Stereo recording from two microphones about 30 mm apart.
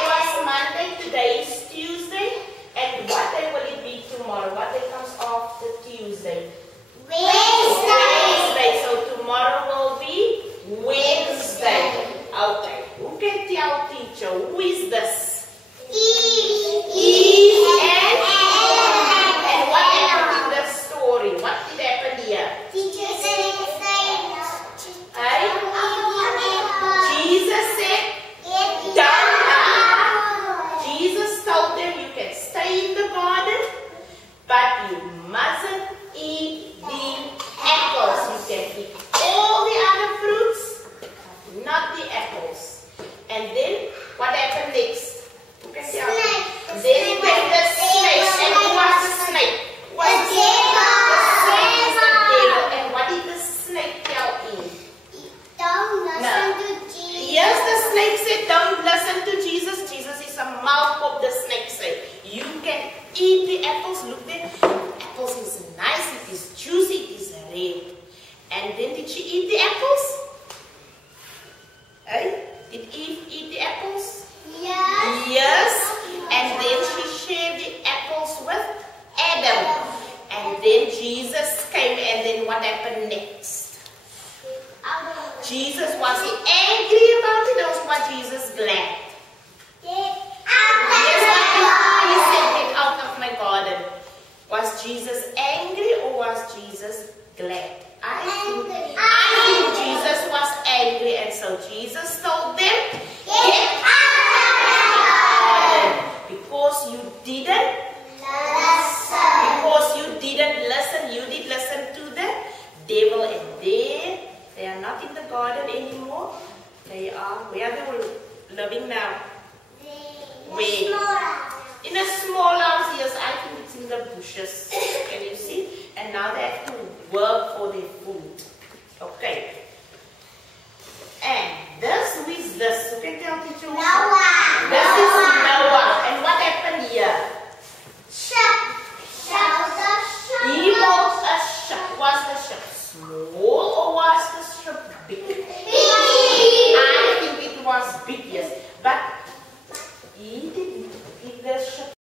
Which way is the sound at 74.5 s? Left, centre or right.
Centre.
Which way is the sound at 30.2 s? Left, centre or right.
Centre.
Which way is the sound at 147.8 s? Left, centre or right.
Centre.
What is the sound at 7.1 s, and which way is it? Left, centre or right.
Child singing, centre.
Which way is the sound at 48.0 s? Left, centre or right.
Centre.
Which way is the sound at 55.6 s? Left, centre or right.
Centre.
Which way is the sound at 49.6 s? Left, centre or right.
Centre.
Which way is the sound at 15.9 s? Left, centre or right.
Right.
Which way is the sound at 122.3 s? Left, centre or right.
Centre.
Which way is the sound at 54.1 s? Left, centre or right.
Centre.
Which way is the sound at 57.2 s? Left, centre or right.
Centre.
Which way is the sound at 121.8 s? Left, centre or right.
Centre.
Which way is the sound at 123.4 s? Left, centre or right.
Centre.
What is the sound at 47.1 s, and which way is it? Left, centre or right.
Child singing, centre.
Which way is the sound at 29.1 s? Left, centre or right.
Centre.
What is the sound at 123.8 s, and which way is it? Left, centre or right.
A woman's voice, centre.